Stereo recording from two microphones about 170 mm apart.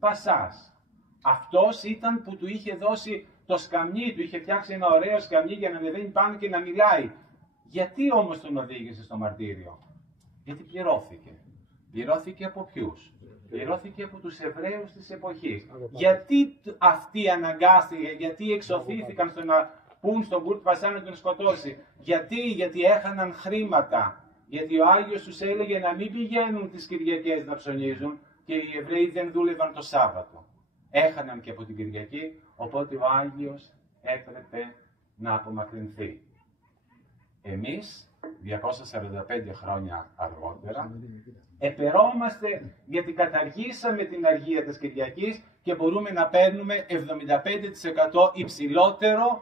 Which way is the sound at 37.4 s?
40° right (ahead or behind).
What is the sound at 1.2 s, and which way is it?
Speech, 40° right (ahead or behind).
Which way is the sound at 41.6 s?
45° right (ahead or behind).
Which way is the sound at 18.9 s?
40° right (ahead or behind).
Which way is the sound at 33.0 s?
45° right (ahead or behind).